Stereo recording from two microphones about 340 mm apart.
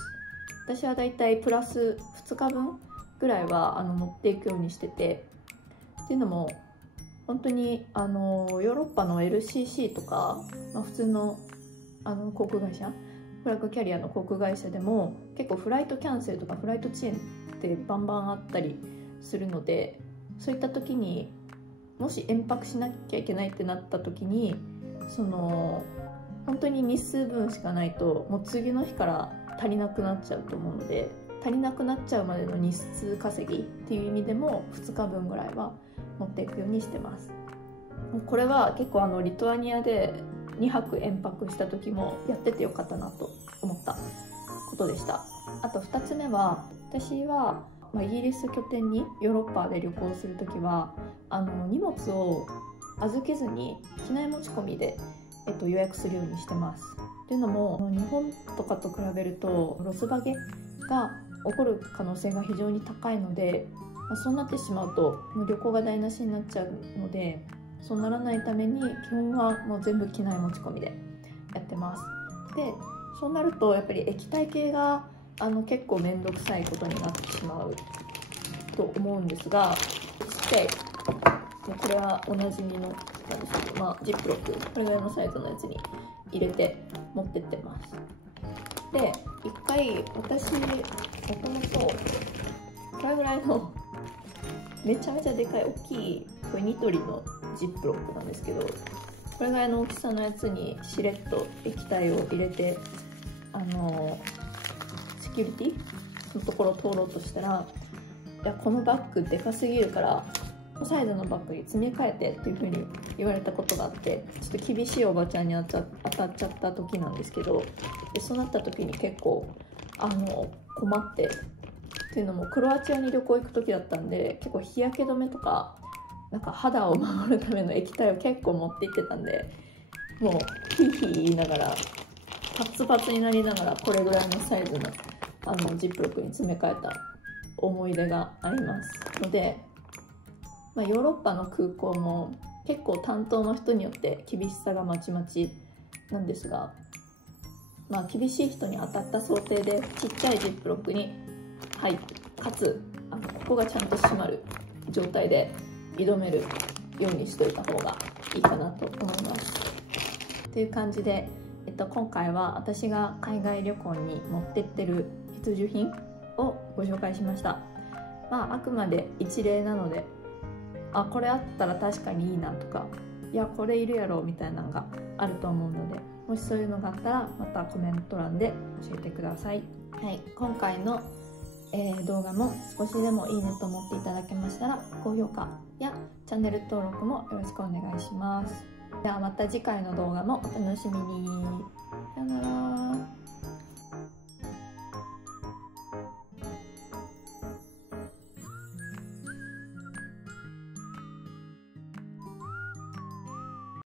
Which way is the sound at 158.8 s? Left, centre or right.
Centre.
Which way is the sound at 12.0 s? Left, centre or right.
Centre.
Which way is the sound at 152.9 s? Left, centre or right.
Centre.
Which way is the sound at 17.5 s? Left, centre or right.
Centre.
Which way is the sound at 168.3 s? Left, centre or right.
Centre.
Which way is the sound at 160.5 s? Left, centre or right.
Centre.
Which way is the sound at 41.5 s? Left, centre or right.
Centre.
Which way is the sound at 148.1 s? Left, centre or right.
Centre.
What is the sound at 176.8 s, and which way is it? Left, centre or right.
A woman's voice, centre.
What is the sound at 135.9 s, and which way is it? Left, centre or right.
Speech, centre.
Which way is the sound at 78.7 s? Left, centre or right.
Left.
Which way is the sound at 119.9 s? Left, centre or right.
Left.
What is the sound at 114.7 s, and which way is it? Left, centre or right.
Speech, left.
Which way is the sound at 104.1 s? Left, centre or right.
Centre.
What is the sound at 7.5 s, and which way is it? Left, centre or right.
Speech, centre.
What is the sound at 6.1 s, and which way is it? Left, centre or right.
Speech, centre.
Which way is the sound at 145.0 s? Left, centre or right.
Centre.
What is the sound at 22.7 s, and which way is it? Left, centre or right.
A woman's voice, centre.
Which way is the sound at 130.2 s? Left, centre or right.
Left.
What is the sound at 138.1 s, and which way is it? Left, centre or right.
Speech, centre.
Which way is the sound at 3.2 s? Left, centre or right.
Centre.